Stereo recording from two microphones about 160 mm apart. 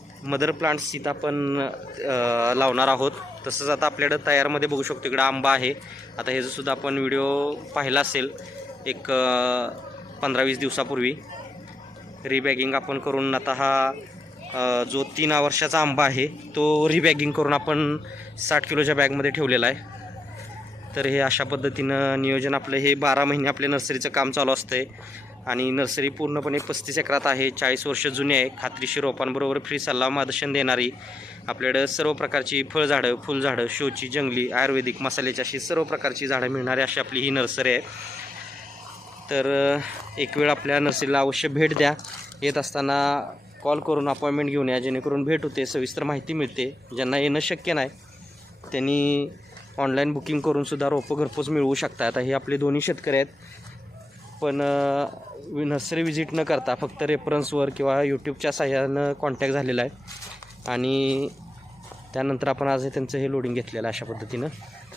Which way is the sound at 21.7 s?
10° right (ahead or behind).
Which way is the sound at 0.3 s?
20° right (ahead or behind).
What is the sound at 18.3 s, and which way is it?
A man's voice, 15° right (ahead or behind).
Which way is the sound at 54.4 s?
Centre (ahead or behind).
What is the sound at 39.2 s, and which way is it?
Speech, 5° right (ahead or behind).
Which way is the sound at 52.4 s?
10° left (ahead or behind).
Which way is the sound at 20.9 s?
10° right (ahead or behind).